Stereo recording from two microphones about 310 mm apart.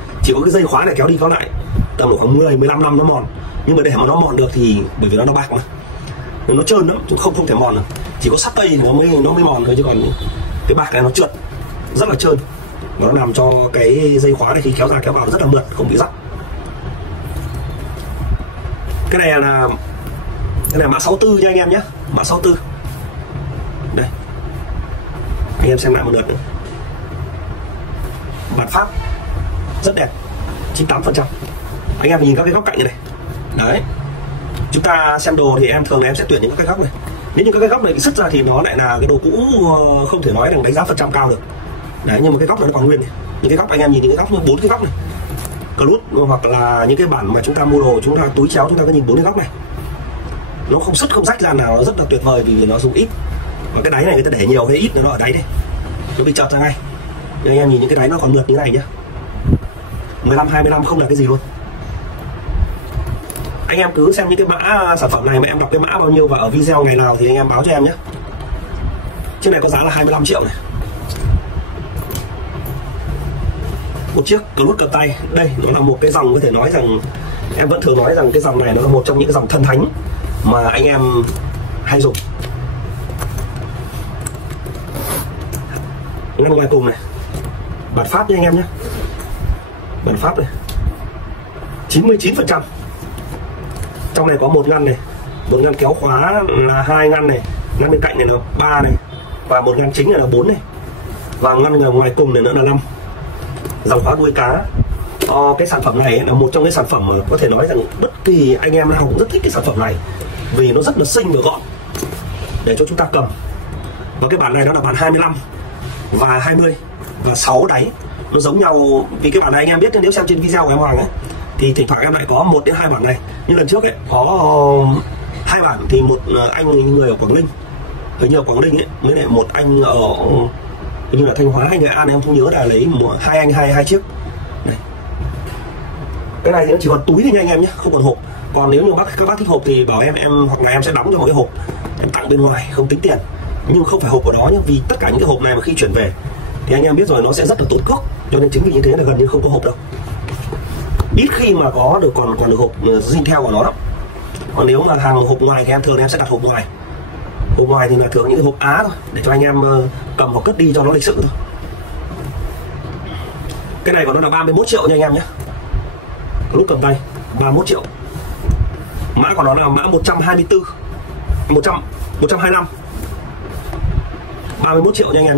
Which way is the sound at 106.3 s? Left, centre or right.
Left.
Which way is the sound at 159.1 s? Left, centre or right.
Left.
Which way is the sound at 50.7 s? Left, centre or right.
Left.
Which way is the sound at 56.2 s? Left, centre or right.
Left.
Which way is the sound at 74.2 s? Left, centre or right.
Left.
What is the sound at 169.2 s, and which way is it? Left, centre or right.
A man's voice, left.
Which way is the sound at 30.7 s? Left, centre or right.
Left.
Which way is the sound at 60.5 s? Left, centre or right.
Left.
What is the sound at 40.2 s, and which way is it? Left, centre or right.
A man's voice, left.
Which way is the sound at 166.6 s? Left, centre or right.
Left.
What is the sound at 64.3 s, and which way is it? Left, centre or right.
Speech, left.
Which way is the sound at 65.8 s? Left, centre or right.
Left.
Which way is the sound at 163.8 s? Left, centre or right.
Left.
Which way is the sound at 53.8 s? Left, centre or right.
Left.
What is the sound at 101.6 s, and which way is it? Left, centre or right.
Speech, left.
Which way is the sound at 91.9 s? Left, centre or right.
Left.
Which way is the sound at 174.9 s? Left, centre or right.
Left.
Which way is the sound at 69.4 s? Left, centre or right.
Left.